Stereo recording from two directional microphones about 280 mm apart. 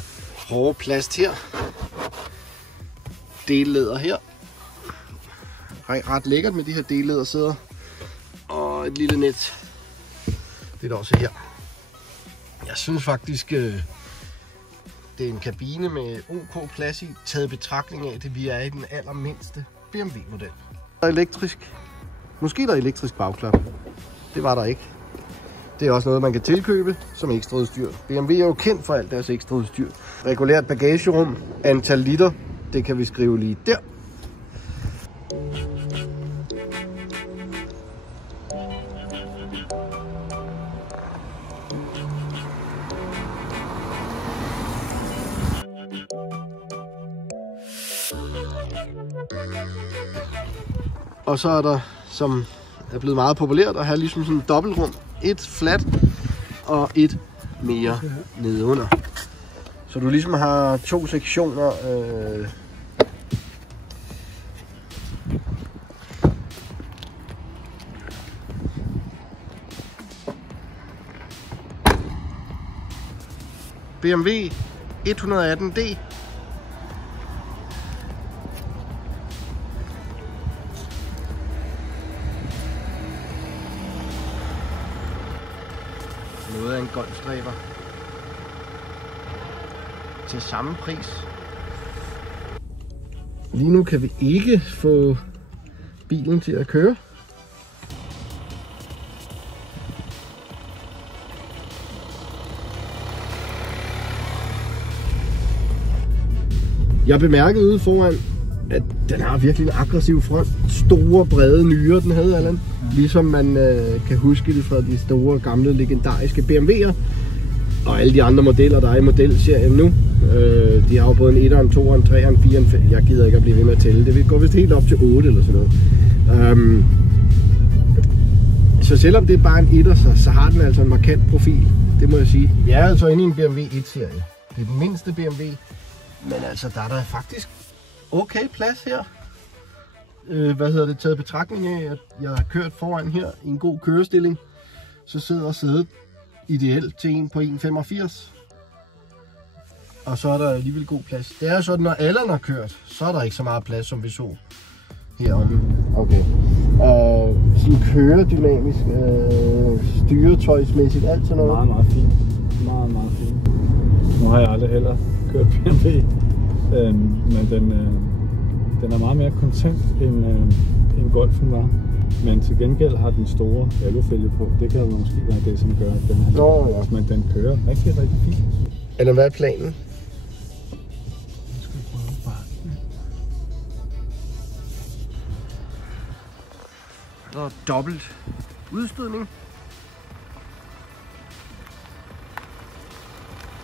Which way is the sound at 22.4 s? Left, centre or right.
Centre.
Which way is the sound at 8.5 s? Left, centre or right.
Centre.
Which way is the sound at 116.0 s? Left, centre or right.
Centre.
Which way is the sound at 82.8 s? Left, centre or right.
Right.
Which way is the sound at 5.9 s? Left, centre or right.
Centre.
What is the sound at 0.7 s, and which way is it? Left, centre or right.
Speech, centre.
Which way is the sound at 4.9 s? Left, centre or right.
Centre.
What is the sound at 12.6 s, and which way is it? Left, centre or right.
Speech, centre.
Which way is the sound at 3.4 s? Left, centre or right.
Centre.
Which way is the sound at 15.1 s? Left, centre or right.
Centre.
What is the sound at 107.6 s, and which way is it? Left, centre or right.
Music, centre.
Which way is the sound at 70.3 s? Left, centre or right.
Centre.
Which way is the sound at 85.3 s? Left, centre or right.
Centre.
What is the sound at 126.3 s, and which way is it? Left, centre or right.
Speech, centre.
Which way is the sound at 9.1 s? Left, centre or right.
Centre.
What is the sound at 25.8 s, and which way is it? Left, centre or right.
Speech, centre.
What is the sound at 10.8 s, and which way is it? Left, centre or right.
Speech, centre.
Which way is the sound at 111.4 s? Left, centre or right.
Centre.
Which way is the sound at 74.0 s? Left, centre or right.
Centre.